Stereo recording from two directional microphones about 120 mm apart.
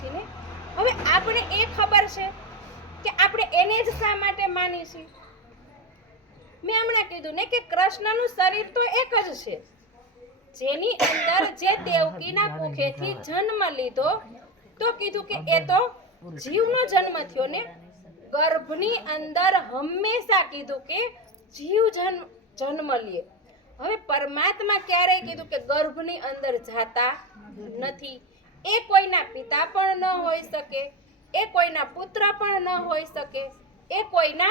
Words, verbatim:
નથી ને. હવે આપણે એ ખબર છે કે આપણે એને જ શા માટે માની છીએ. મેં હમણાં કીધું ને કે કૃષ્ણનું શરીર તો એક જ છે, જેની અંદર જે દેવકીના કુખેથી જન્મ લીધો, તો કીધું કે એ તો જીવનો જન્મ થયો ને. ગર્ભની અંદર હંમેશા કીધું કે જીવ જન્મ જન્મ લે. હવે પરમાત્મા ક્યારેય કીધું કે ગર્ભની અંદર જાતા નથી. એ કોઈના પિતા પણ ન હોઈ શકે, એ કોઈના પુત્ર પણ ન હોઈ શકે, એ કોઈના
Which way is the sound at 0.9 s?
35° left (ahead or behind).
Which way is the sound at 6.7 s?
35° left (ahead or behind).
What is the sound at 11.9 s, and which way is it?
A woman's voice, 30° left (ahead or behind).